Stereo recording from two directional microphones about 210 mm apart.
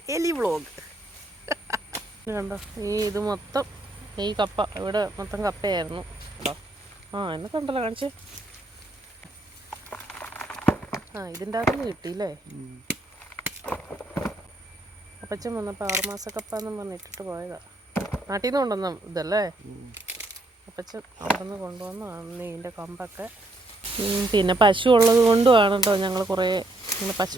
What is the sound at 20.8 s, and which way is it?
Speech, 15° right (ahead or behind).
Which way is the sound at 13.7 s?
10° left (ahead or behind).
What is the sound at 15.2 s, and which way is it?
Speech, 15° right (ahead or behind).